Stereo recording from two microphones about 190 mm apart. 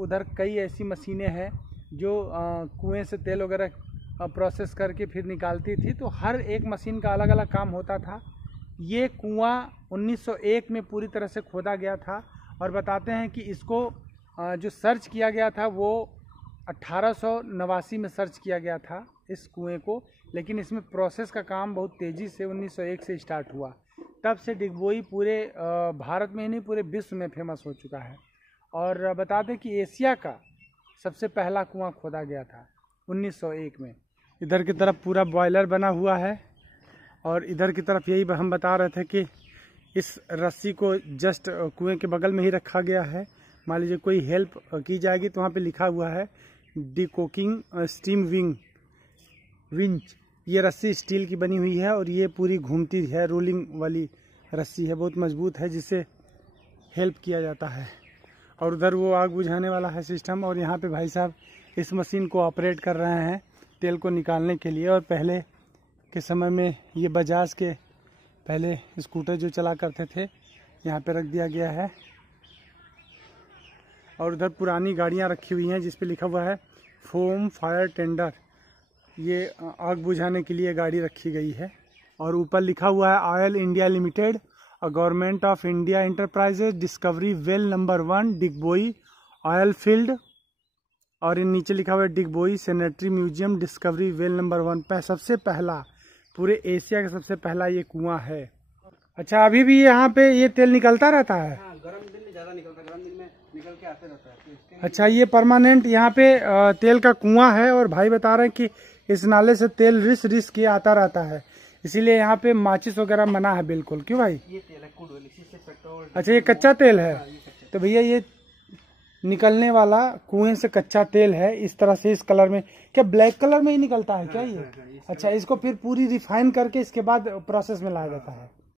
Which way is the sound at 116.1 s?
10° right (ahead or behind).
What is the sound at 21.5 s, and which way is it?
Speech, centre (ahead or behind).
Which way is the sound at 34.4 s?
10° right (ahead or behind).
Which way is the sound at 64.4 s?
10° right (ahead or behind).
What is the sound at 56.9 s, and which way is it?
A man's voice, 20° right (ahead or behind).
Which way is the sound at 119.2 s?
20° right (ahead or behind).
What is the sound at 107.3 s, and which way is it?
Speech, 5° right (ahead or behind).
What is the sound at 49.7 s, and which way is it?
A man's voice, 20° right (ahead or behind).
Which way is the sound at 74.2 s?
10° right (ahead or behind).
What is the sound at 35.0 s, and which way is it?
A man's voice, 5° left (ahead or behind).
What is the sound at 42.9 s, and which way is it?
A man's voice, 20° right (ahead or behind).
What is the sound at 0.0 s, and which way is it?
Speech, centre (ahead or behind).